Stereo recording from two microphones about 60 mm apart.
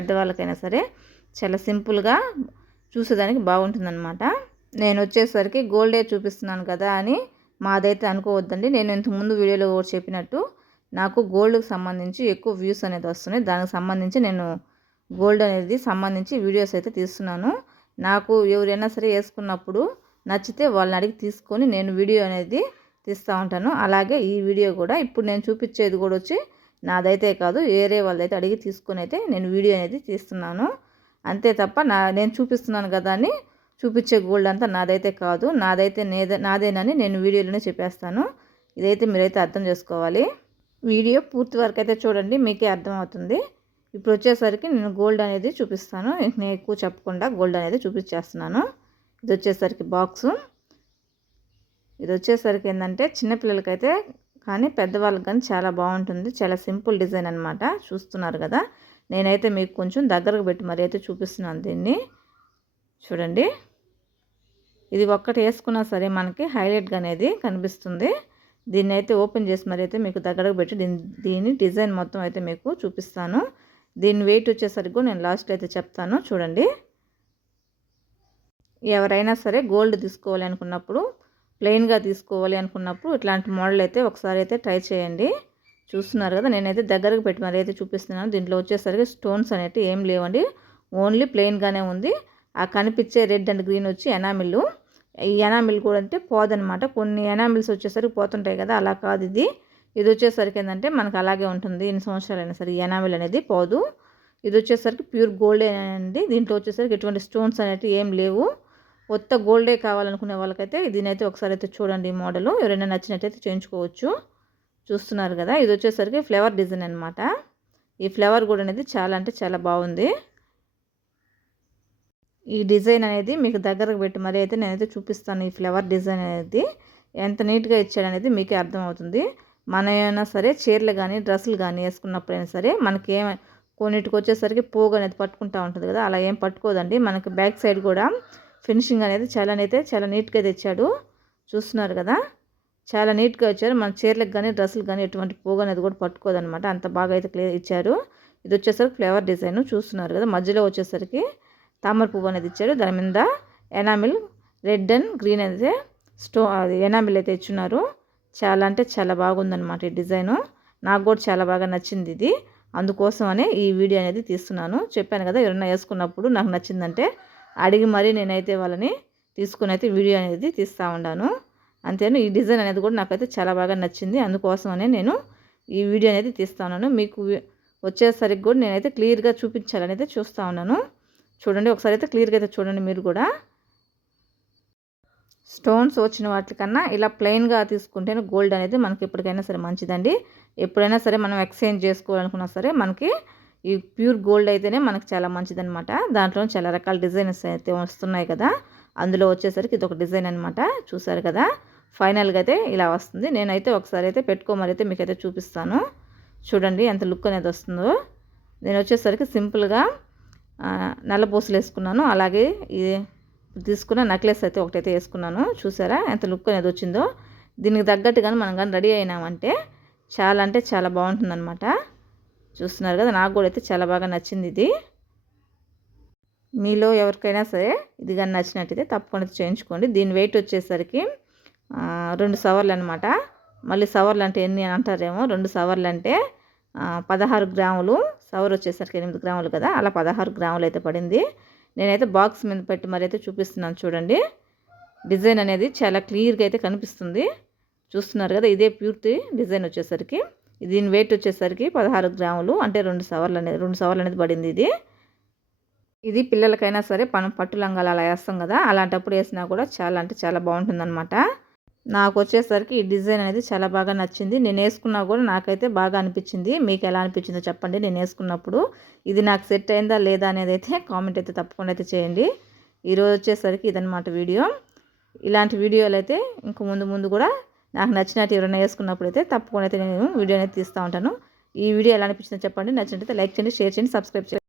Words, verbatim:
పెద్దవాళ్ళకైనా సరే చాలా సింపుల్గా చూసేదానికి బాగుంటుందన్నమాట. నేను వచ్చేసరికి గోల్డే చూపిస్తున్నాను కదా అని మాదైతే అనుకోవద్దండి. నేను ఇంతకుముందు వీడియోలో చెప్పినట్టు నాకు గోల్డ్కి సంబంధించి ఎక్కువ వ్యూస్ అనేది వస్తున్నాయి. దానికి సంబంధించి నేను గోల్డ్ అనేది సంబంధించి వీడియోస్ అయితే తీస్తున్నాను. నాకు ఎవరైనా సరే వేసుకున్నప్పుడు నచ్చితే వాళ్ళని అడిగి తీసుకొని నేను వీడియో అనేది తీస్తూ ఉంటాను. అలాగే ఈ వీడియో కూడా ఇప్పుడు నేను చూపించేది కూడా వచ్చి నాదైతే కాదు, వేరే వాళ్ళైతే అడిగి తీసుకొని అయితే నేను వీడియో అనేది తీస్తున్నాను. అంతే తప్ప నా నేను చూపిస్తున్నాను కదా అని చూపించే గోల్డ్ అంతా నాదైతే కాదు, నాదైతే నేదే నాదేనని నేను వీడియోలోనే చెప్పేస్తాను. ఇదైతే మీరైతే అర్థం చేసుకోవాలి. వీడియో పూర్తి వరకు అయితే చూడండి, మీకే అర్థమవుతుంది. ఇప్పుడు వచ్చేసరికి నేను గోల్డ్ అనేది చూపిస్తాను. నేను ఎక్కువ చెప్పకుండా గోల్డ్ అనేది చూపించేస్తున్నాను. ఇది వచ్చేసరికి బాక్సు. ఇది వచ్చేసరికి ఏంటంటే చిన్నపిల్లలకైతే కానీ పెద్దవాళ్ళకి కానీ చాలా బాగుంటుంది. చాలా సింపుల్ డిజైన్ అనమాట. చూస్తున్నారు కదా, నేనైతే మీకు కొంచెం దగ్గరకు పెట్టి మరి అయితే చూపిస్తున్నాను దీన్ని. చూడండి, ఇది ఒక్కటి వేసుకున్నా సరే మనకి హైలైట్గా అనేది కనిపిస్తుంది. దీన్ని అయితే ఓపెన్ చేసి మరి అయితే మీకు దగ్గరకు పెట్టి దీని దీని డిజైన్ మొత్తం అయితే మీకు చూపిస్తాను. దీని వెయిట్ వచ్చేసరికి నేను లాస్ట్లో అయితే చెప్తాను. చూడండి, ఎవరైనా సరే గోల్డ్ తీసుకోవాలి అనుకున్నప్పుడు, ప్లెయిన్గా తీసుకోవాలి అనుకున్నప్పుడు ఇట్లాంటి మోడల్ అయితే ఒకసారి అయితే ట్రై చేయండి. చూస్తున్నారు కదా, నేనైతే దగ్గరకు పెట్టి మరి అయితే చూపిస్తున్నాను. దీంట్లో వచ్చేసరికి స్టోన్స్ అనేవి ఏం లేవండి, ఓన్లీ ప్లెయిన్గానే ఉంది. ఆ కనిపించే రెడ్ అండ్ గ్రీన్ వచ్చి ఎనామిల్. ఈ ఎనామిల్ కూడా అంటే పోదనమాట. కొన్ని ఎనామిల్స్ వచ్చేసరికి పోతుంటాయి కదా, అలా కాదు ఇది. ఇది వచ్చేసరికి ఏంటంటే మనకు అలాగే ఉంటుంది ఎన్ని సంవత్సరాలైనా సరే, ఈ ఎనామిల్ అనేది పోదు. ఇది వచ్చేసరికి ప్యూర్ గోల్డే అండి. దీంట్లో వచ్చేసరికి ఎటువంటి స్టోన్స్ అనేవి ఏం లేవు. కొత్త గోల్డే కావాలనుకునే వాళ్ళకైతే దీనైతే ఒకసారి అయితే చూడండి. ఈ మోడల్ ఎవరైనా నచ్చినట్టయితే చేయించుకోవచ్చు. చూస్తున్నారు కదా, ఇది వచ్చేసరికి ఫ్లవర్ డిజైన్ అనమాట. ఈ ఫ్లవర్ కూడా అనేది చాలా అంటే చాలా బాగుంది. ఈ డిజైన్ అనేది మీకు దగ్గరకు పెట్టి మరి అయితే నేనైతే చూపిస్తాను. ఈ ఫ్లవర్ డిజైన్ అనేది ఎంత నీట్గా ఇచ్చాడనేది మీకే అర్థమవుతుంది. మన అయినా సరే చీరలు కానీ డ్రెస్సులు కానీ వేసుకున్నప్పుడైనా సరే మనకి ఏం కొన్నిటికి వచ్చేసరికి పోగు అనేది పట్టుకుంటూ ఉంటుంది కదా, అలా ఏం పట్టుకోదండి. మనకి బ్యాక్ సైడ్ కూడా ఫినిషింగ్ అనేది చాలా అయితే చాలా నీట్గా తెచ్చాడు. చూస్తున్నారు కదా, చాలా నీట్గా ఇచ్చారు. మన చీరలకు కానీ డ్రెస్సులు కానీ ఎటువంటి పోగు అనేది కూడా పట్టుకోదనమాట, అంత బాగా అయితే క్లియర్ ఇచ్చారు. ఇది వచ్చేసరికి ఫ్లవర్ డిజైన్ చూస్తున్నారు కదా, మధ్యలో వచ్చేసరికి తామర పువ్వు అనేది ఇచ్చాడు. దాని మీద ఎనామిల్ రెడ్ అండ్ గ్రీన్ అయితే స్టో అది ఎనామిల్ అయితే ఇచ్చున్నారు. చాలా అంటే చాలా బాగుందన్నమాట ఈ డిజైను. నాకు కూడా చాలా బాగా నచ్చింది ఇది. అందుకోసమనే ఈ వీడియో అనేది తీస్తున్నాను. చెప్పాను కదా, ఎవరైనా వేసుకున్నప్పుడు నాకు నచ్చిందంటే అడిగి మరీ నేనైతే వాళ్ళని తీసుకుని అయితే వీడియో అనేది తీస్తూ ఉన్నాను. అంతేను, ఈ డిజైన్ అనేది కూడా నాకైతే చాలా బాగా నచ్చింది. అందుకోసమనే నేను ఈ వీడియో అనేది తీస్తూ ఉన్నాను. మీకు వచ్చేసరికి కూడా నేనైతే క్లియర్గా చూపించాలని అయితే చూస్తూ ఉన్నాను. చూడండి, ఒకసారి అయితే క్లియర్గా అయితే చూడండి మీరు కూడా. స్టోన్స్ వచ్చిన వాటికన్నా ఇలా ప్లెయిన్గా తీసుకుంటేనే గోల్డ్ అనేది మనకి ఎప్పటికైనా సరే మంచిదండి. ఎప్పుడైనా సరే మనం ఎక్స్చేంజ్ చేసుకోవాలనుకున్నా సరే మనకి ఈ ప్యూర్ గోల్డ్ అయితేనే మనకి చాలా మంచిదన్నమాట. దాంట్లో చాలా రకాల డిజైన్స్ అయితే వస్తున్నాయి కదా, అందులో వచ్చేసరికి ఇది ఒక డిజైన్ అనమాట. చూసారు కదా, ఫైనల్గా అయితే ఇలా వస్తుంది. నేనైతే ఒకసారి అయితే పెట్టుకోమని అయితే మీకైతే చూపిస్తాను. చూడండి ఎంత లుక్ అనేది వస్తుందో. నేను వచ్చేసరికి సింపుల్గా నల్ల పూసలు వేసుకున్నాను. అలాగే ఇది తీసుకున్న నెక్లెస్ అయితే ఒకటైతే వేసుకున్నాను. చూసారా ఎంత లుక్ అనేది వచ్చిందో. దీనికి తగ్గట్టుగానే మనం కానీ రెడీ అయినామంటే చాలా అంటే చాలా బాగుంటుందన్నమాట. చూస్తున్నారు కదా, నాకు కూడా అయితే చాలా బాగా నచ్చింది ఇది. మీలో ఎవరికైనా సరే ఇది కానీ నచ్చినట్టయితే తప్పకుండా చేయించుకోండి. దీని వెయిట్ వచ్చేసరికి రెండు సవర్లు అనమాట. మళ్ళీ సవర్లు అంటే ఎన్ని అంటారేమో, రెండు సవర్లు అంటే పదహారు గ్రాములు, సవర్ వచ్చేసరికి ఎనిమిది గ్రాములు కదా, అలా పదహారు గ్రాములు అయితే పడింది. నేనైతే బాక్స్ మీద పెట్టి మరి అయితే చూపిస్తున్నాను. చూడండి, డిజైన్ అనేది చాలా క్లియర్గా అయితే కనిపిస్తుంది. చూస్తున్నారు కదా, ఇదే ప్యూర్తి డిజైన్ వచ్చేసరికి. దీని వెయిట్ వచ్చేసరికి పదహారు గ్రాములు అంటే రెండు సవర్లు అనేది రెండు సవర్లు అనేది పడింది ఇది. ఇది పిల్లలకైనా సరే మనం పట్టు లంగాలు అలా వేస్తాం కదా, అలాంటప్పుడు వేసినా కూడా చాలా అంటే చాలా బాగుంటుందన్నమాట. నాకు వచ్చేసరికి ఈ డిజైన్ అనేది చాలా బాగా నచ్చింది. నేను వేసుకున్నా కూడా నాకైతే బాగా అనిపించింది. మీకు ఎలా అనిపించిందో చెప్పండి. నేను వేసుకున్నప్పుడు ఇది నాకు సెట్ అయిందా లేదా అనేది అయితే కామెంట్ అయితే తప్పకుండా అయితే చేయండి. ఈరోజు వచ్చేసరికి ఇదన్నమాట వీడియో. ఇలాంటి వీడియోలు అయితే ఇంక ముందు ముందు కూడా నాకు నచ్చినట్టు ఎవరైనా వేసుకున్నప్పుడు అయితే తప్పకుండా అయితే నేను వీడియో అనేది తీస్తూ ఉంటాను. ఈ వీడియో ఎలా అనిపించిందో చెప్పండి. నచ్చినట్టయితే లైక్ చేయండి, షేర్ చేయండి, సబ్స్క్రైబ్ చేయండి.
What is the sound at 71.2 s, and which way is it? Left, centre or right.
Speech, right.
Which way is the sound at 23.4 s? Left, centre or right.
Right.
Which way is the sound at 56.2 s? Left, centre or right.
Right.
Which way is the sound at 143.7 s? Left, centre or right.
Right.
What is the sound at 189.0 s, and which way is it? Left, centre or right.
Speech, right.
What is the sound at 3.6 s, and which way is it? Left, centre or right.
Speech, right.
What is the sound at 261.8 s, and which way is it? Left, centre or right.
A woman's voice, right.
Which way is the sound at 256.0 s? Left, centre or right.
Right.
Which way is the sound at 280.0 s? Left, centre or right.
Right.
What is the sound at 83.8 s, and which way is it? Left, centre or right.
Speech, right.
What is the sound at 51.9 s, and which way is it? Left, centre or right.
Speech, right.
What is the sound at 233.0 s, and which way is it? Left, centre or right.
A woman's voice, right.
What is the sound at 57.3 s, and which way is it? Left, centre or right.
A woman's voice, right.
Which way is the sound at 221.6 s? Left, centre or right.
Right.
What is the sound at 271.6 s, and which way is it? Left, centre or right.
A woman's voice, right.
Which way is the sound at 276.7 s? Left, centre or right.
Right.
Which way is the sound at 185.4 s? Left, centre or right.
Right.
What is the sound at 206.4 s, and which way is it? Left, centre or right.
Speech, right.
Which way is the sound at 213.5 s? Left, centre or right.
Right.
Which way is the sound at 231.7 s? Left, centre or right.
Right.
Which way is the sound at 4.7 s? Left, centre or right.
Right.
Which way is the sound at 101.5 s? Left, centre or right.
Right.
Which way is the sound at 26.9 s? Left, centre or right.
Right.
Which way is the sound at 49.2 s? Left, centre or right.
Right.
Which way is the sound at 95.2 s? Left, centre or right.
Right.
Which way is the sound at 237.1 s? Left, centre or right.
Right.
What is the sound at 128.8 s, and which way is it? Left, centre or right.
A woman's voice, right.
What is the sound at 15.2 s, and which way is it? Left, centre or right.
Speech, right.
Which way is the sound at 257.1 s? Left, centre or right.
Right.